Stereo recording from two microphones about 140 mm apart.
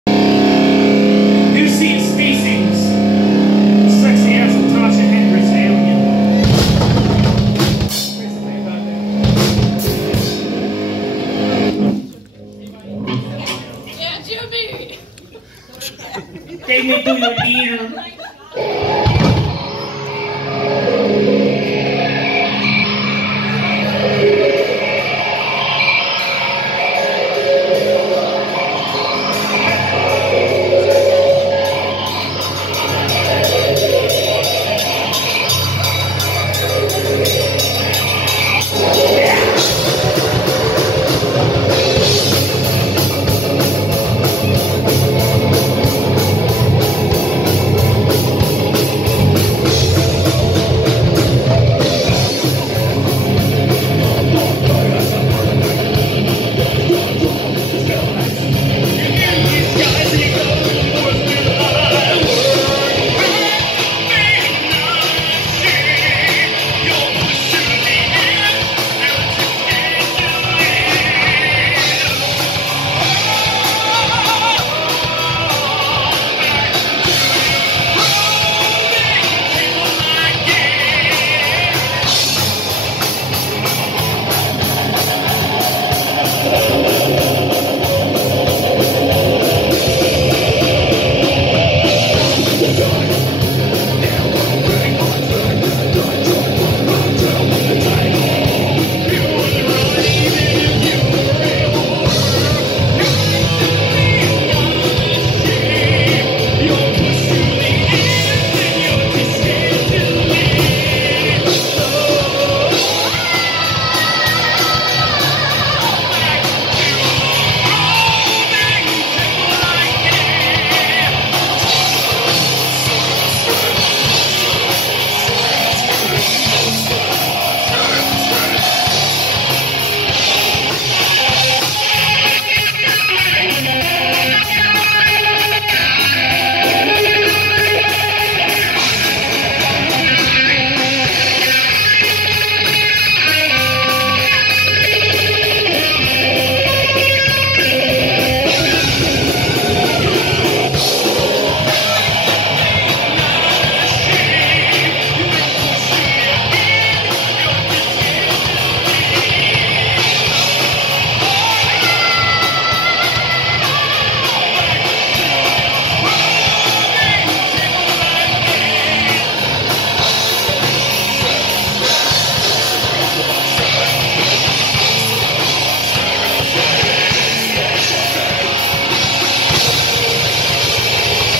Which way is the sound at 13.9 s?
45° left (ahead or behind).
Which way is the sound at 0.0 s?
30° right (ahead or behind).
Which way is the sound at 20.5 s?
35° right (ahead or behind).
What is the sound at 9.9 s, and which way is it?
Music, 25° right (ahead or behind).